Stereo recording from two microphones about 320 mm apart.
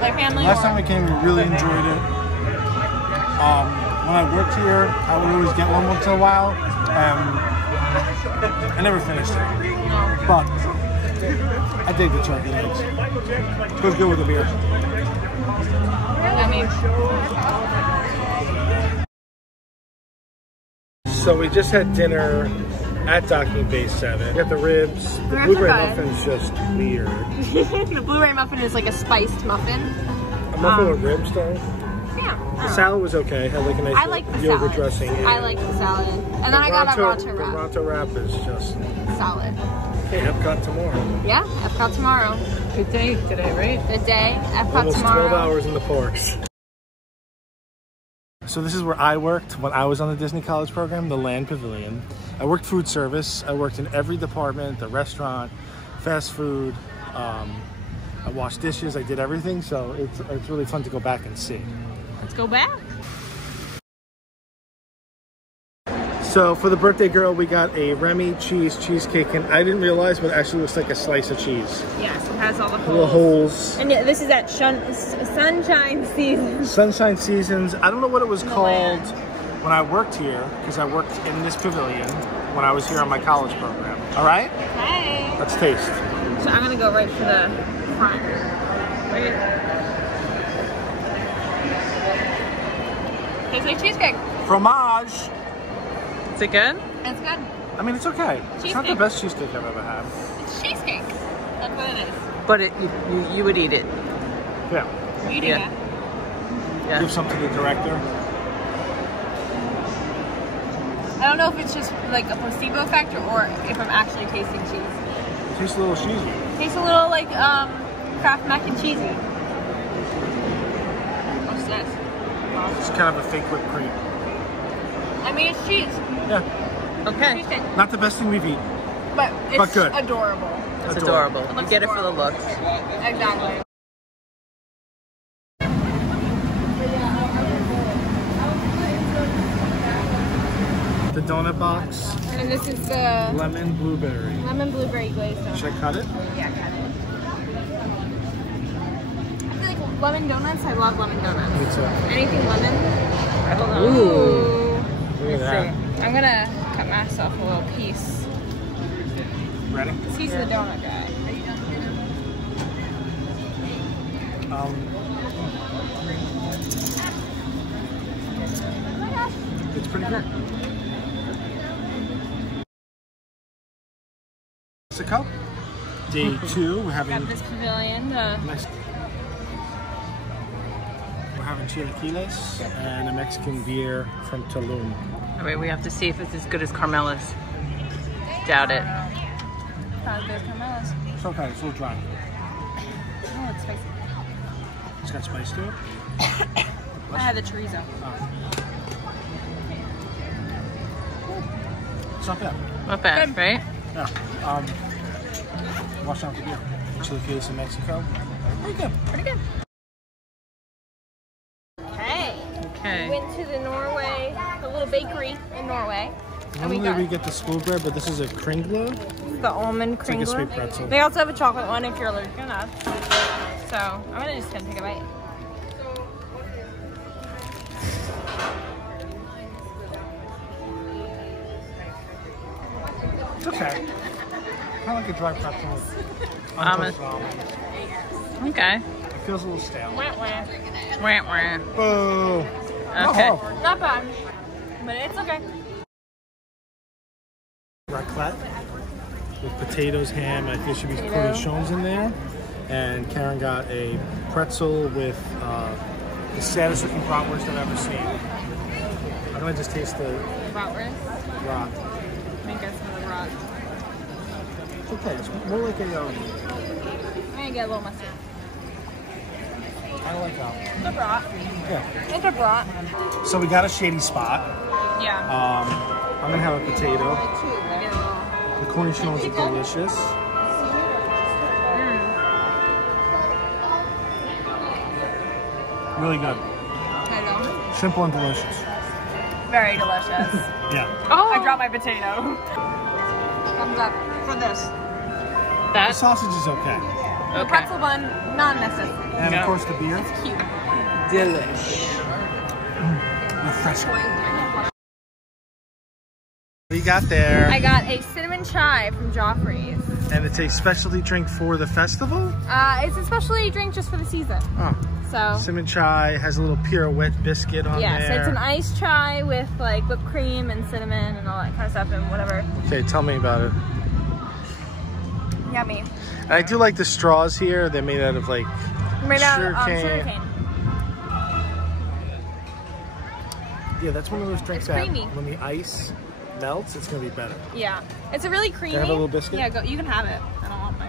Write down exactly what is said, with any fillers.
Last time we came, we really enjoyed it. Um, when I worked here, I would always get one once in a while. Um, I never finished it, but I dig the turkey legs. It goes good with the beer. So we just had dinner at Docking Bay seven. We got the ribs. The, the blueberry muffin's just weird. The blueberry muffin is like a spiced muffin. A muffin um, with ribs though? Yeah. The salad was okay. Had like a nice I like the yogurt salad. dressing. Yeah. I like the salad. And the then I got a Ronto wrap. The Ronto wrap is just solid. Okay, Epcot tomorrow. Yeah, Epcot tomorrow. Good day today, right? Good day. Epcot Almost tomorrow. twelve hours in the parks. So this is where I worked when I was on the Disney College program, the Land Pavilion. I worked food service. I worked in every department, the restaurant, fast food. Um, I washed dishes. I did everything. So it's, it's really fun to go back and see. Let's go back. So for the birthday girl, we got a Remy cheese cheesecake, and I didn't realize, but it actually looks like a slice of cheese. Yes, it has all the holes. The holes. And yeah, this is at Shun Sunshine Seasons. Sunshine Seasons. I don't know what it was called when I worked here, because I worked in this pavilion when I was here on my college program. All right? Okay. Let's taste. So I'm going to go right for the front. Right? Tastes like cheesecake. Fromage. Is it good? It's good. I mean, it's okay. Cheesecake. It's not the best cheesecake I've ever had. It's cheesecake. That's what it is. But it, you, you, you would eat it. Yeah. Eating yeah. it. Yeah. Give some to the director. I don't know if it's just like a placebo effect or if I'm actually tasting cheese. It tastes a little cheesy. It tastes a little like um, Kraft mac and cheesy. What's this? Oh. It's kind of a fake whipped cream. I mean, it's cheese. Yeah. Okay. Not the best thing we've eaten. But it's but good. adorable. It's adorable. adorable. It you get adorable. it for the looks. Exactly. The donut box. And this is the lemon blueberry. Lemon blueberry glazed donut. Should I cut it? Yeah, cut it. I feel like lemon donuts. I love lemon donuts. Me too. Anything lemon. I don't know. Ooh. Look at that. I'm gonna cut myself a little piece. Ready? Because he's yeah. the donut guy. Are you done? Um. Oh my gosh. It's pretty good. Mexico. Day two, we're having... Got this pavilion, the... Nice. We're having chilaquiles and a Mexican beer from Tulum. All right, we have to see if it's as good as Carmela's. Doubt it. Not as good as Carmela's. It's okay, it's a little dry. Oh, it's spicy. It's got spice to it? I had the chorizo. Oh. It's not bad. Not bad, good. Right? Yeah. Um, wash out the beer. Chilaquiles in Mexico. Pretty good. Pretty good. Okay. Okay. We went to the Norway, the little bakery in Norway. Normally we, got, we get the school bread, but this is a kringle. The almond kringle. It's like a sweet pretzel. They also have a chocolate one if you're allergic to nuts. So I'm gonna just gonna take a bite. It's okay. Kind of like a dry pretzel with untoasted almonds. Okay. It feels a little stale. Wah, wah. Wah, wah. Boo. Okay. Oh. Not bad, but it's okay. Raclette with potatoes, ham, and I think there should be cornichons in there. And Karen got a pretzel with uh, the saddest looking bratwurst I've ever seen. I'm gonna just taste the bratwurst. Rot. Make us some of the rot. It's okay. It's more like a. Um, I'm gonna get a little mustard. I don't like that. It's a brat. Yeah. It's a brat. So we got a shady spot. Yeah. Um, I'm gonna have a potato. The cornichons are delicious. Mm. Really good. I know. Simple and delicious. Very delicious. Yeah. Oh, I dropped my potato. Thumbs up for this. That the sausage is okay. Okay. The pretzel bun, not necessary. And no. Of course the beer. It's cute. Delish. Mm. Refreshing. What you got there? I got a cinnamon chai from Joffrey's. And it's a specialty drink for the festival? Uh, it's a specialty drink just for the season. Oh. So. Cinnamon chai has a little pirouette biscuit on yeah, there. Yeah, so it's an iced chai with like whipped cream and cinnamon and all that kind of stuff and whatever. Okay, tell me about it. Yummy. And I do like the straws here. They're made out of like made out sugar, um, cane. sugar cane. Yeah, that's one of those drinks that when the ice melts, it's gonna be better. Yeah, it's a really creamy. Can I have a little biscuit? Yeah, go. You can have it. I don't want my.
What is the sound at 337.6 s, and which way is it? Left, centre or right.
Speech, centre.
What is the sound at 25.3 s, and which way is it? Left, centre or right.
Speech, centre.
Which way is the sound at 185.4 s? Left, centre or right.
Centre.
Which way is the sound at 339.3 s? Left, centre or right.
Centre.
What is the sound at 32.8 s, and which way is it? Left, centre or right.
Speech, centre.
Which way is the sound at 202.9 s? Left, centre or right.
Centre.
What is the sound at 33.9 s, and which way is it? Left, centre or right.
Speech, centre.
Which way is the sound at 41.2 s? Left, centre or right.
Centre.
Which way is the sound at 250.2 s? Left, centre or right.
Left.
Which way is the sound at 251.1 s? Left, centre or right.
Centre.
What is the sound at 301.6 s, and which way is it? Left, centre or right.
Speech, centre.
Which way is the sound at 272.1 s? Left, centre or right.
Right.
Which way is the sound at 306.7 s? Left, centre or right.
Centre.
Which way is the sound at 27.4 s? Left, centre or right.
Centre.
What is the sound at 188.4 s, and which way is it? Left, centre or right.
Speech, centre.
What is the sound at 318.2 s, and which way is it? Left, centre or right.
Speech, centre.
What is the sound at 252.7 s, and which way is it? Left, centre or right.
Speech, centre.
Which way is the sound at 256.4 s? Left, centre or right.
Centre.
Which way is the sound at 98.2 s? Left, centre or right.
Centre.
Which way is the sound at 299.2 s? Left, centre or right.
Centre.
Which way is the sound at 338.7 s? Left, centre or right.
Centre.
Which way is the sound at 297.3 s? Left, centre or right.
Centre.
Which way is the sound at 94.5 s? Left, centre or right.
Centre.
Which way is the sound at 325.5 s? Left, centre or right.
Centre.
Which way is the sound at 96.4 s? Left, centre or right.
Centre.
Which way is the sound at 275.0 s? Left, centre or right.
Centre.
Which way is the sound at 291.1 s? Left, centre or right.
Centre.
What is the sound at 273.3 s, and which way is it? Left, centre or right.
Speech, centre.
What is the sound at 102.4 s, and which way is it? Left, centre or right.
Speech, centre.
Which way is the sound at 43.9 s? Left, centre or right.
Centre.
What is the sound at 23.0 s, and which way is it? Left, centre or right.
Speech, centre.